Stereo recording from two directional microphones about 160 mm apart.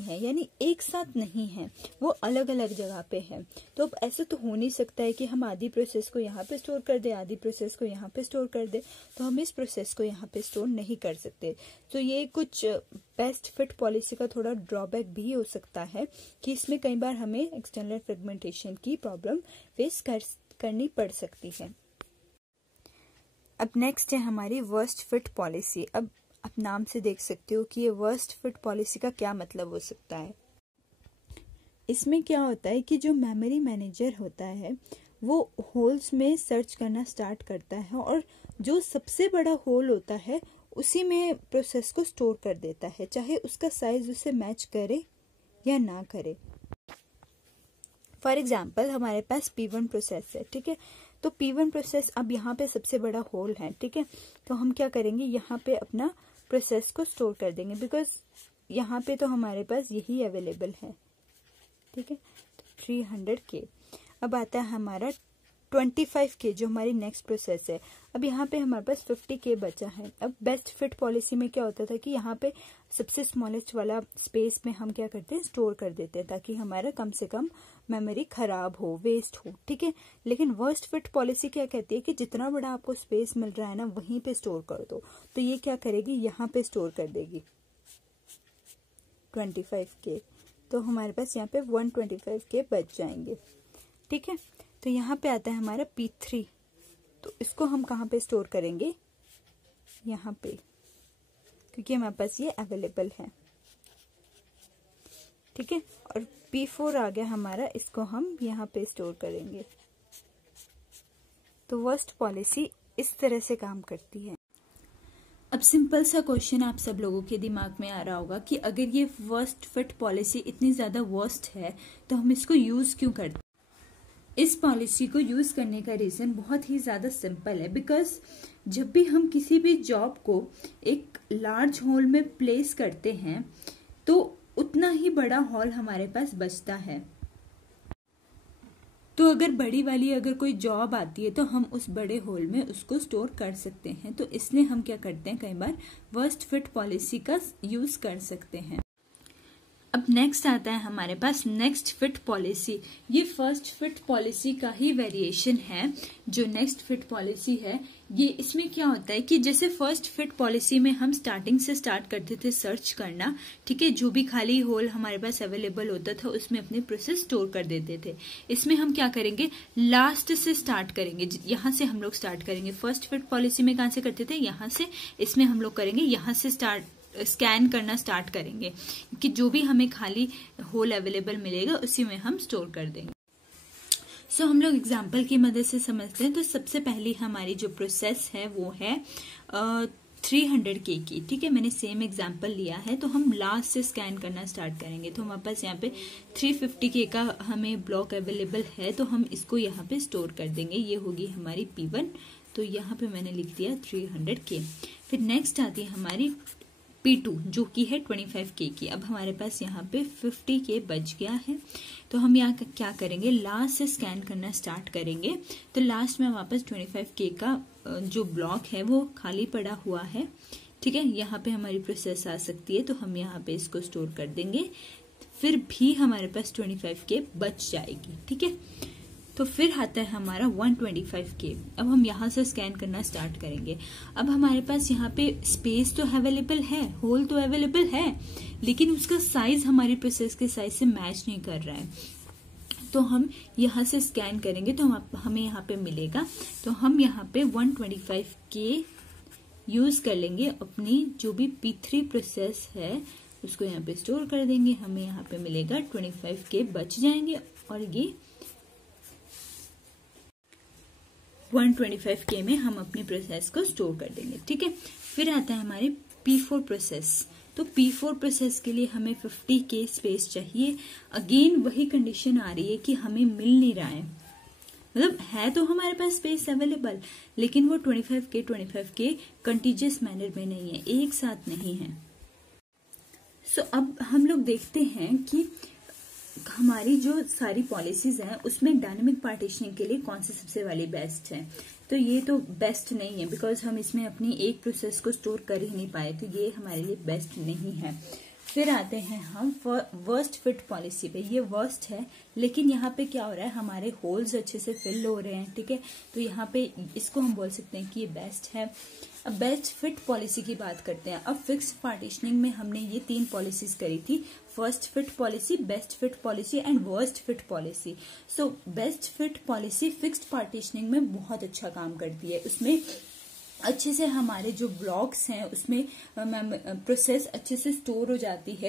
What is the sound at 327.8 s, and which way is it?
Speech, 35° right (ahead or behind).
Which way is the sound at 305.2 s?
30° right (ahead or behind).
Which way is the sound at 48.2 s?
Centre (ahead or behind).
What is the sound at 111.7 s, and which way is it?
Speech, 10° left (ahead or behind).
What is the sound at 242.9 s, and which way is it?
Speech, 5° left (ahead or behind).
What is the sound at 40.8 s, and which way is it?
Speech, 65° left (ahead or behind).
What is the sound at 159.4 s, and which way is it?
A woman's voice, 15° left (ahead or behind).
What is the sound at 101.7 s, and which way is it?
Speech, 5° left (ahead or behind).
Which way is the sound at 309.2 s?
20° right (ahead or behind).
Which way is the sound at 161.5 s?
Centre (ahead or behind).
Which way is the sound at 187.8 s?
Centre (ahead or behind).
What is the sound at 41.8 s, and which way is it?
Speech, 30° left (ahead or behind).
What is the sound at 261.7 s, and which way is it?
A woman's voice, 10° left (ahead or behind).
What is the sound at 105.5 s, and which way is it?
Speech, 10° left (ahead or behind).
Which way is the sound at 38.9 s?
45° left (ahead or behind).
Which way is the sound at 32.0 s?
40° left (ahead or behind).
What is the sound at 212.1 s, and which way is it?
Speech, centre (ahead or behind).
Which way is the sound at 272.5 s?
Centre (ahead or behind).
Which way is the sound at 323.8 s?
20° right (ahead or behind).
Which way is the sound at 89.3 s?
20° left (ahead or behind).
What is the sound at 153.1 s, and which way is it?
A woman's voice, 35° left (ahead or behind).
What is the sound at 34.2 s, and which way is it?
Speech, 65° left (ahead or behind).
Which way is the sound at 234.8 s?
Centre (ahead or behind).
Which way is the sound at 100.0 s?
15° left (ahead or behind).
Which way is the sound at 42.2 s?
55° left (ahead or behind).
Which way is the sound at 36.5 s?
90° left.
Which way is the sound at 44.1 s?
70° left (ahead or behind).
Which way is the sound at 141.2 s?
50° left (ahead or behind).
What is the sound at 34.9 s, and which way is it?
A woman's voice, 40° left (ahead or behind).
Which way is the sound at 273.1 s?
15° left (ahead or behind).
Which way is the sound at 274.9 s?
5° left (ahead or behind).